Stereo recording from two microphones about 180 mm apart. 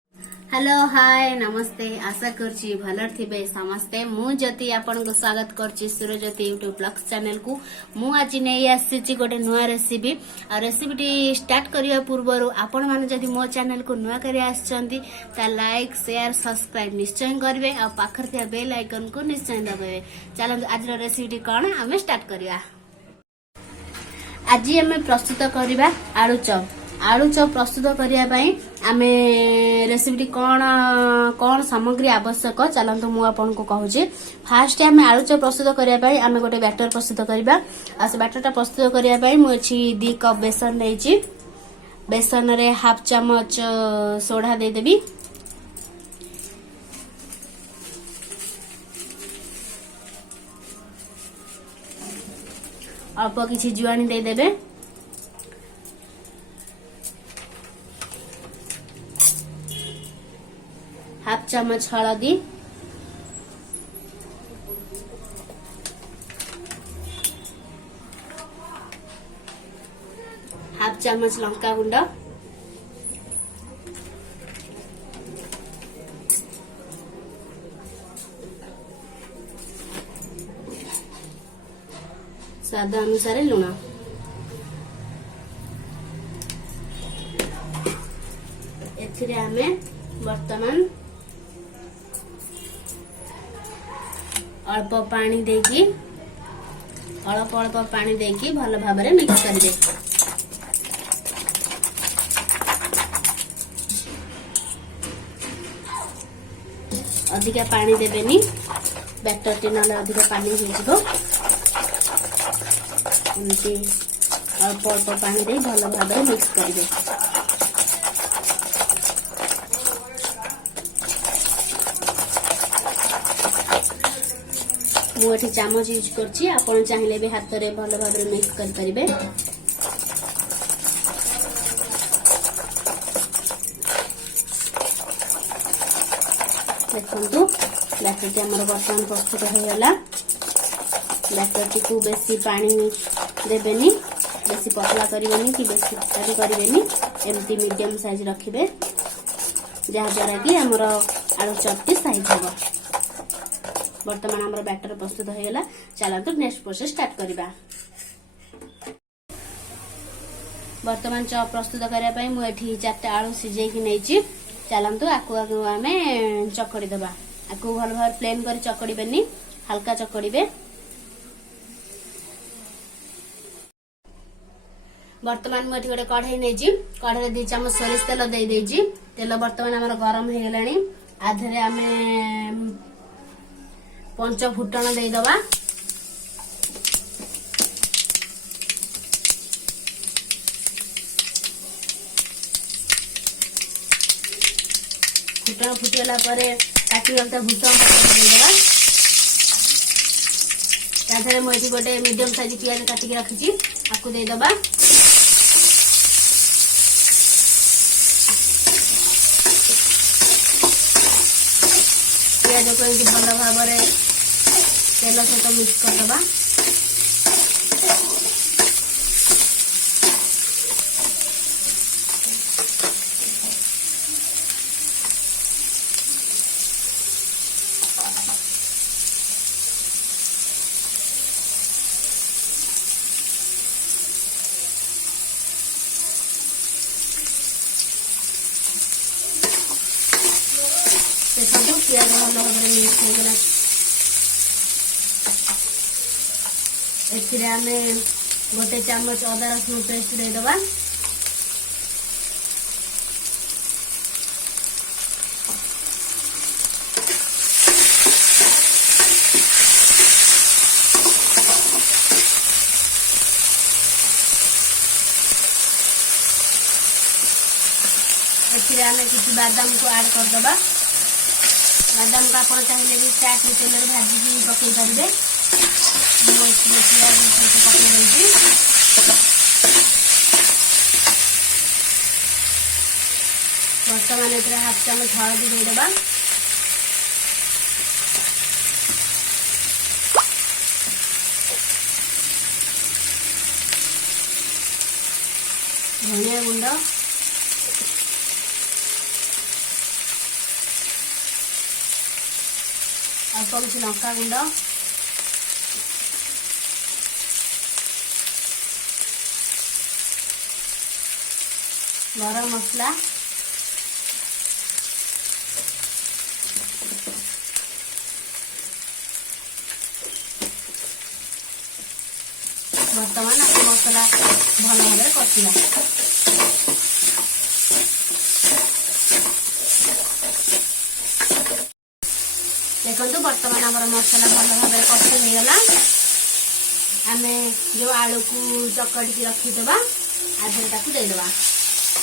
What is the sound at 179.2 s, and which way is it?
Speech, 10° right (ahead or behind).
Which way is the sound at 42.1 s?
30° right (ahead or behind).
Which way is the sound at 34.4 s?
30° right (ahead or behind).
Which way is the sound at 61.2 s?
5° right (ahead or behind).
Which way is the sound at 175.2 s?
35° right (ahead or behind).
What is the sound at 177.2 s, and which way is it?
A woman's voice, 20° right (ahead or behind).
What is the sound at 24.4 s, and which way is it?
A woman's voice, 5° left (ahead or behind).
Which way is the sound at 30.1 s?
10° right (ahead or behind).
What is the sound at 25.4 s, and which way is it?
Speech, centre (ahead or behind).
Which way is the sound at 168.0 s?
5° left (ahead or behind).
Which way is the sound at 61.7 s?
25° right (ahead or behind).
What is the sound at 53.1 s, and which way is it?
A woman's voice, 10° right (ahead or behind).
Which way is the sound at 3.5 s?
25° right (ahead or behind).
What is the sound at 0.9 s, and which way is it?
Child singing, 15° right (ahead or behind).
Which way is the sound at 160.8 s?
5° left (ahead or behind).